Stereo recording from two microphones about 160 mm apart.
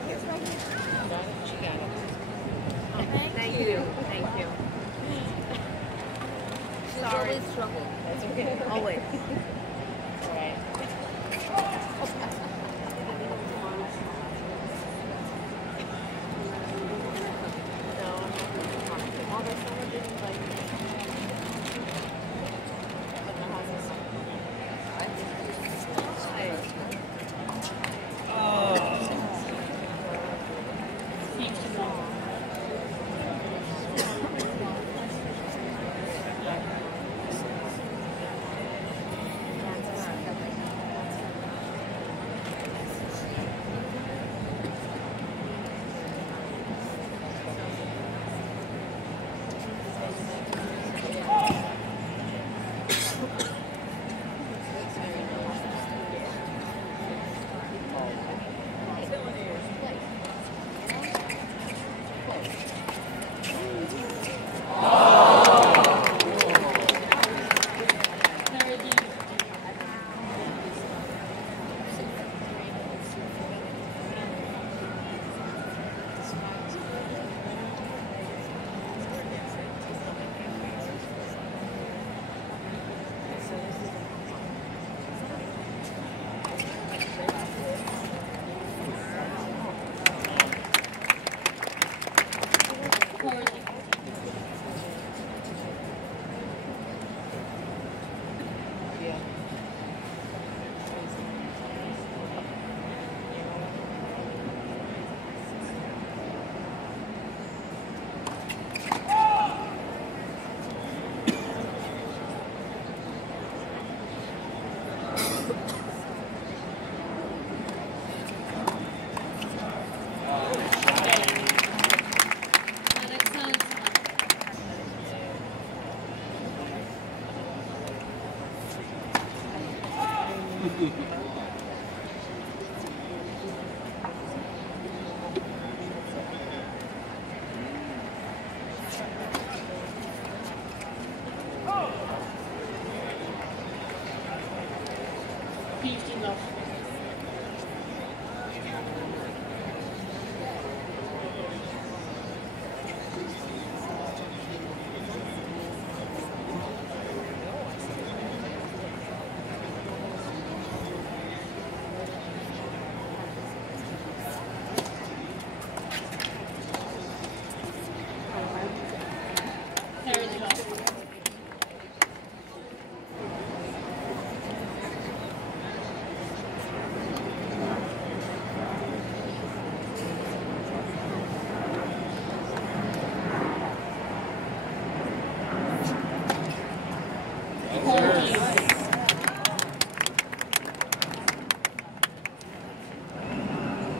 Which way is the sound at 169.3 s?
40° right (ahead or behind).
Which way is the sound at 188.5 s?
45° right (ahead or behind).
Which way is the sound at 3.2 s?
20° left (ahead or behind).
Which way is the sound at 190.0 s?
45° right (ahead or behind).